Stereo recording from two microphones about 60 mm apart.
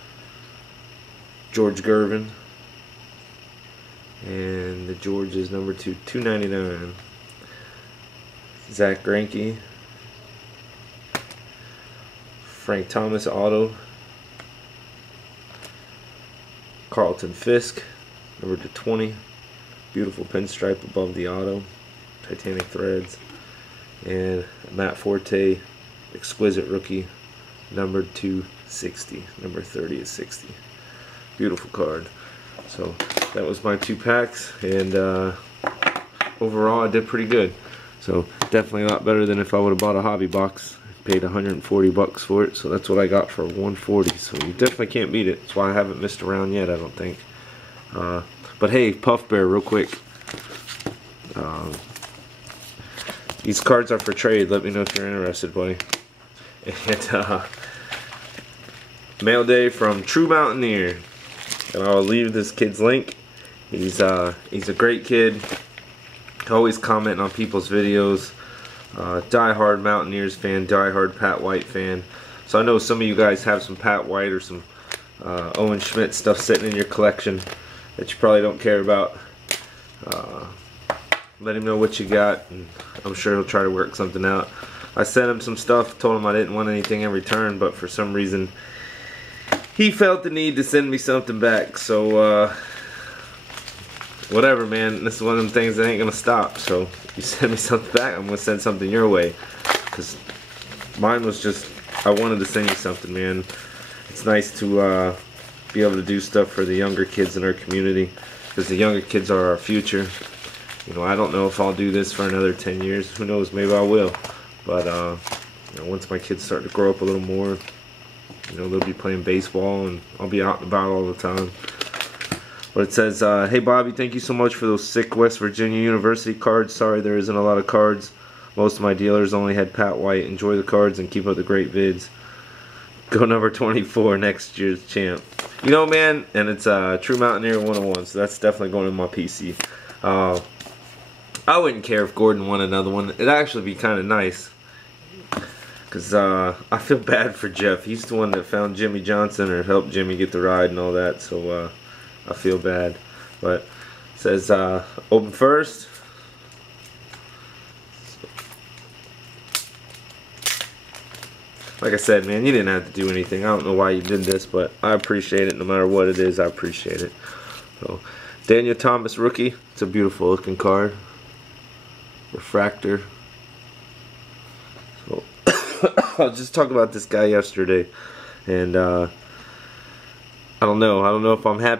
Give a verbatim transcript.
George Gervin. And the George is number two, two ninety-nine. Zach Greinke. Frank Thomas auto. Carlton Fisk, number to twenty. Beautiful pinstripe above the auto. Titanic threads. And Matt Forte, exquisite rookie, numbered to sixty. Number thirty is sixty. Beautiful card. So that was my two packs, and uh, overall I did pretty good. So definitely a lot better than if I would have bought a hobby box. Paid one hundred forty bucks for it, so that's what I got for one forty. So you definitely can't beat it. That's why I haven't missed a round yet, I don't think. Uh, but hey, Puff Bear, real quick. Um, these cards are for trade. Let me know if you're interested, buddy. And uh, mail day from True Mountaineer. And I'll leave this kid's link. He's uh, he's a great kid. Always commenting on people's videos. Uh, die-hard Mountaineers fan, die-hard Pat White fan. So I know some of you guys have some Pat White or some uh, Owen Schmidt stuff sitting in your collection that you probably don't care about. Uh, let him know what you got, and I'm sure he'll try to work something out. I sent him some stuff, told him I didn't want anything in return, but for some reason he felt the need to send me something back. So uh, whatever, man. This is one of them things that ain't gonna stop. So you send me something back, I'm gonna send something your way. Cause mine was just, I wanted to send you something, man. It's nice to uh, be able to do stuff for the younger kids in our community, because the younger kids are our future. You know, I don't know if I'll do this for another ten years. Who knows? Maybe I will. But uh, you know, once my kids start to grow up a little more, you know, they'll be playing baseball, and I'll be out and about all the time. But it says, uh, hey Bobby, thank you so much for those sick West Virginia University cards. Sorry there isn't a lot of cards. Most of my dealers only had Pat White. Enjoy the cards and keep up the great vids. Go number twenty-four, next year's champ. You know, man, and it's uh, True Mountaineer one oh one, so that's definitely going in my P C. Uh, I wouldn't care if Gordon won another one. It'd actually be kind of nice. Because uh, I feel bad for Jeff. He's the one that found Jimmy Johnson or helped Jimmy get the ride and all that, so uh, I feel bad. But it says uh, open first. Like I said, man, you didn't have to do anything. I don't know why you did this, but I appreciate it. No matter what it is, I appreciate it. So, Daniel Thomas rookie. It's a beautiful looking card. Refractor. So I was just talking about this guy yesterday, and uh, I don't know. I don't know if I'm happy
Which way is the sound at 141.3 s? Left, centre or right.
Centre.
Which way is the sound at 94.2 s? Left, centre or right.
Centre.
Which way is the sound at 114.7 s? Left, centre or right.
Left.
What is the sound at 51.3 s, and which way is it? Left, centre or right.
Speech, left.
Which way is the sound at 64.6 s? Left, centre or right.
Centre.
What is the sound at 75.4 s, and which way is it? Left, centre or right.
Speech, centre.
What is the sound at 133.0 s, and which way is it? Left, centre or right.
Speech, centre.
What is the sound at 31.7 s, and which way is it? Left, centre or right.
Speech, centre.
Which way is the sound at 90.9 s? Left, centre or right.
Centre.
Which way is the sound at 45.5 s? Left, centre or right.
Centre.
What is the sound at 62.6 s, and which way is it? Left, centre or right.
Speech, centre.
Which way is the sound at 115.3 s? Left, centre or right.
Left.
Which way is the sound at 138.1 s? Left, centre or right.
Centre.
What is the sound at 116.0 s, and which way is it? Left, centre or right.
Speech, centre.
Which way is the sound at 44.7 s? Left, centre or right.
Left.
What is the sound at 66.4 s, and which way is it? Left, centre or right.
Speech, centre.